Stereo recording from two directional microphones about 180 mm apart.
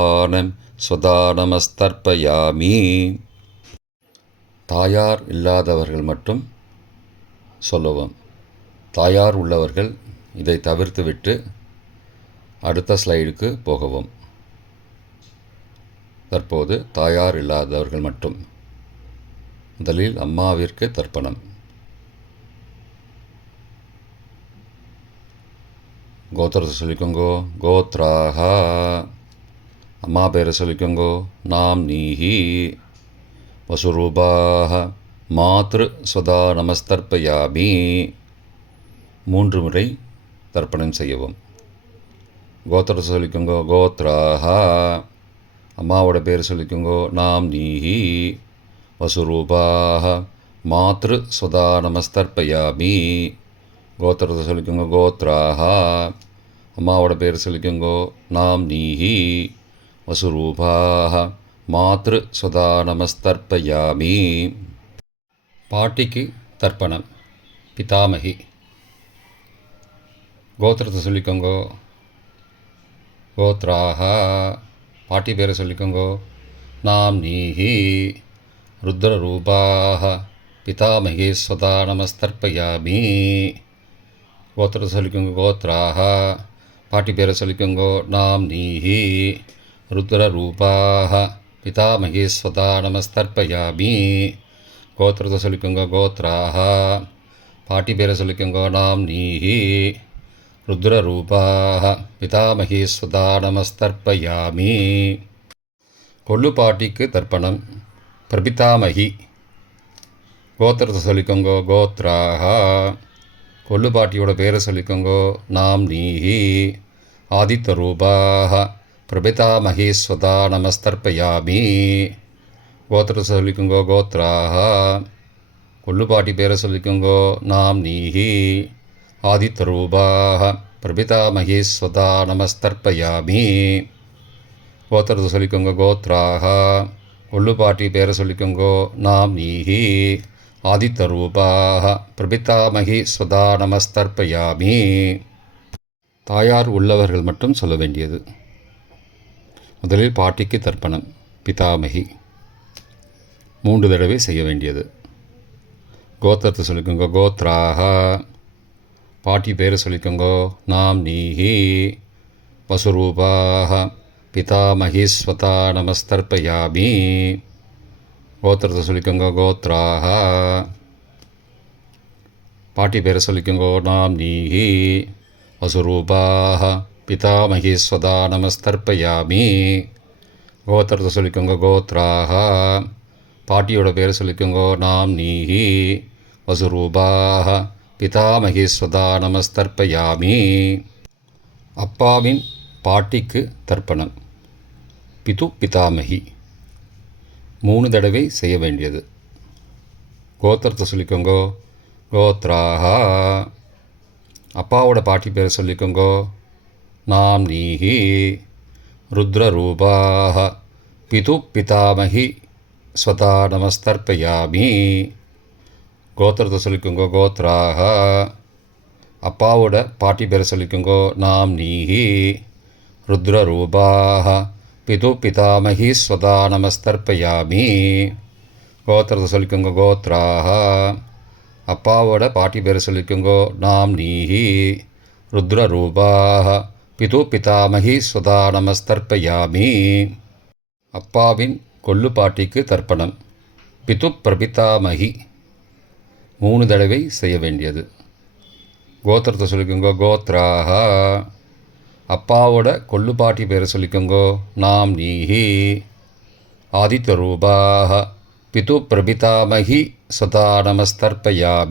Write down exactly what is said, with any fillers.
ஸ்வதா நமஸ்தர்ப்பயாமி. தாயார் இல்லாதவர்கள் மட்டும் சொல்லுவோம். தாயார் உள்ளவர்கள் இதை தவிர்த்துவிட்டு அடுத்த ஸ்லைடுக்கு போகவும். தற்போது தாயார் இல்லாதவர்கள் மட்டும். முதலில் அம்மாவிற்கு தர்ப்பணம். கோத்திரத்தை சொல்லிக்கோங்கோ. கோத்ராஹா. அம்மா பேரை சொல்லிக்கோங்கோ. நாம் நீஹி. வசுரூபாஹ மாத்ரு ஸ்வதா நமஸ்தர்ப்பயாமி. மூன்று முறை தர்ப்பணம் செய்யவும். கோத்திரத்தை சொல்லிக்கோங்கோ. கோத்ராஹா. அம்மாவோட பேர் சொல்லிக்கோங்கோ. நாம் நீஹி. வசுரூபாஹ மாத்ரு ஸ்வதா நமஸ்தர்ப்பயாமி. கோத்திரத்தை சொல்லிக்கோங்க. கோத்ராஹா. அம்மாவோட பேர் சொல்லிக்கோங்கோ. நாம் நீஹி. வசுரூபாஹ மாத்ரு ஸ்வதா நமஸ்தர்ப்பயாமி. பாட்டிக்கு தர்ப்பணம். பிதாமகி. கோத்திரத்தை சொல்லிக்கோங்கோ. கோத்ராஹா. பாட்டி பேரை சொல்லிக்கோங்கோ. நாம் நீஹி. ருத்ரரூபாஹ பிதாமகி ஸ்வதா நமஸ்தர்ப்பயாமி. கோத்திரத்தை சொல்லிக்கோங்க. கோத்ராஹா. பாட்டி பேரை சொல்லிக்கோங்கோ. நாம் நீஹி. ருத்ரரூபாஹ பிதாமகி ஸ்வதா நமஸ்தர்ப்பயாமி. கோத்திரத்தை சொல்லிக்கோங்க. கோத்ராஹா. பாட்டி பேரை சொல்லிக்கோங்க. நாம் நீஹி. ருத்ரரூபாஹ பிதாமகி ஸ்வதா நமஸ்தர்ப்பயாமி. கொள்ளு பாட்டிக்கு தர்ப்பணம். பிரபிதாமகி. கோத்திரத்தை சொல்லிக்கோங்கோ. கோத்ராஹா. கொள்ளு பாட்டியோட பேரை சொல்லிக்கோங்கோ. நாம் நீஹி. ஆதித்யரூபாஹ பிரபிதாமகி ஸ்வதா நமஸ்தர்ப்பயாமி. கோத்திரத்தை சொல்லிக்கோங்கோ. கோத்ராஹா. கொள்ளு பாட்டி பேரை சொல்லிக்கோங்கோ. நாம் நீஹி. ஆதித்யரூபாஹ பிரபிதாமகி ஸ்வதா நமஸ்தர்ப்பயாமி. கோத்திரத்தை சொல்லிக்கோங்க. கோத்ராஹா. கொள்ளு பாட்டி பேரை சொல்லிக்கோங்கோ. நாம் நீஹி. ஆதித்யரூபாஹ பிரபிதாமகி ஸ்வதா நமஸ்தர்ப்பயாமி. தாயார் உள்ளவர்கள் மட்டும் சொல்ல வேண்டியது. முதலில் பாட்டிக்கு தர்ப்பணம். பிதாமகி. மூன்று தடவை செய்ய வேண்டியது. கோத்திரத்தை சொல்லிக்கோங்க. கோத்ராஹா. பாட்டி பேரை சொல்லிக்கோங்கோ. நாம் நீஹி. வசுரூபாஹ பிதாமகி ஸ்வதா நமஸ்தர்ப்பயாமி. கோத்திரத்தை சொல்லிக்கோங்க. கோத்ராஹா. பாட்டி பேரை சொல்லிக்கோங்கோ. நாம் நீஹி. வசுரூபாஹ பிதாமகி ஸ்வதா நமஸ்தர்ப்பயாமி. கோத்திரத்தை சொல்லிக்கோங்க. கோத்ராஹா. பாட்டியோட பேரை சொல்லிக்கோங்கோ. நாம் நீஹி. வசுரூபாஹ பிதாமகி ஸ்வதா நமஸ்தர்ப்பயாமி. அப்பாவின் பாட்டிக்கு தர்ப்பணம். பிது பிதாமகி. மூணு தடவை செய்ய வேண்டியது. கோத்திரத்தை சொல்லிக்கோங்கோ. கோத்ராஹா. அப்பாவோட பாட்டி பேரை சொல்லிக்கோங்கோ. நாம் நீஹி. ருத்ரரூபாஹ பிது பிதாமகி ஸ்வதா நமஸ்தர்ப்பயாமி. கோத்திரத்தை சொல்லிக்கோங்கோ. கோத்ராஹா. அப்பாவோட பாட்டி பேரை சொல்லிக்கோங்கோ. நாம் நீஹி. ருத்ரரூபாஹ பிது பிதாமகி ஸ்வதா நமஸ்தர்ப்பயாமி. கோத்திரத்தை சொல்லிக்கோங்க. கோத்ராஹா. அப்பாவோட பாட்டி பேரை சொல்லிக்கோங்கோ. நாம் நீஹி. ருத்ரரூபாஹ பிது பிதாமகி ஸ்வதா நமஸ்தர்ப்பயாமி. அப்பாவின் கொள்ளு பாட்டிக்கு தர்ப்பணம். பிது பிரபிதாமகி. மூணு தடவை செய்ய வேண்டியது. கோத்திரத்தை சொல்லிக்கோங்கோ. கோத்ராஹா. அப்பாவோட கொள்ளு பாட்டி பேரை சொல்லிக்கோங்கோ. நாம் நீஹி. ஆதித்யரூபாஹ பிது பிரபிதாமகி ஸ்வதா நமஸ்தர்ப்பயாமி.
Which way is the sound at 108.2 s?
50° right (ahead or behind).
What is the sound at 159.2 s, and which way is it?
Speech, 50° right (ahead or behind).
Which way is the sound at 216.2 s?
45° right (ahead or behind).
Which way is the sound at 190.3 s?
55° right (ahead or behind).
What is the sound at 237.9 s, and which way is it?
Speech, 45° right (ahead or behind).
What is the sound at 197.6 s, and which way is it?
Speech, 40° right (ahead or behind).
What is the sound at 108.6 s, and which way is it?
Speech, 50° right (ahead or behind).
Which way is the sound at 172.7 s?
50° right (ahead or behind).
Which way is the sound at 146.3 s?
45° right (ahead or behind).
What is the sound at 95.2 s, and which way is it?
Speech, 55° right (ahead or behind).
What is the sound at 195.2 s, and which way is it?
Speech, 45° right (ahead or behind).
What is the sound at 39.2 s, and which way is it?
Speech, 45° right (ahead or behind).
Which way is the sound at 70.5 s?
55° right (ahead or behind).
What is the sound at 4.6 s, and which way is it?
Speech, 50° right (ahead or behind).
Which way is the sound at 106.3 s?
50° right (ahead or behind).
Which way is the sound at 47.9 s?
55° right (ahead or behind).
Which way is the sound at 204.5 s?
45° right (ahead or behind).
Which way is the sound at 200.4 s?
45° right (ahead or behind).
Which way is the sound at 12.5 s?
55° right (ahead or behind).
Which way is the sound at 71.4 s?
55° right (ahead or behind).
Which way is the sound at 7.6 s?
50° right (ahead or behind).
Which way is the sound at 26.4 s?
50° right (ahead or behind).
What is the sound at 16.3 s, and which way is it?
Speech, 50° right (ahead or behind).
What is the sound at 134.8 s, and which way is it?
Speech, 50° right (ahead or behind).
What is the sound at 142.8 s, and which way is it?
Speech, 50° right (ahead or behind).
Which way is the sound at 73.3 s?
50° right (ahead or behind).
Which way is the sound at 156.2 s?
45° right (ahead or behind).